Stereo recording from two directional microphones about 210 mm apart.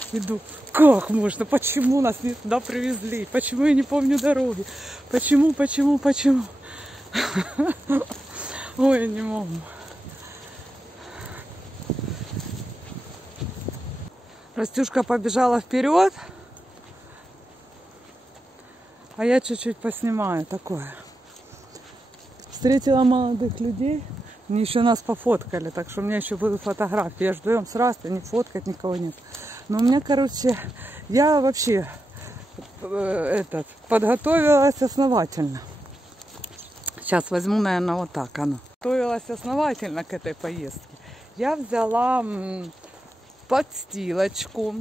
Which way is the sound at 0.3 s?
10° right (ahead or behind).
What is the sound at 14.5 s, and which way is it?
Speech, 5° right (ahead or behind).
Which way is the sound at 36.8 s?
5° right (ahead or behind).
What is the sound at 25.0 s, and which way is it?
Speech, 10° right (ahead or behind).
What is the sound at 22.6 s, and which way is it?
Speech, 20° right (ahead or behind).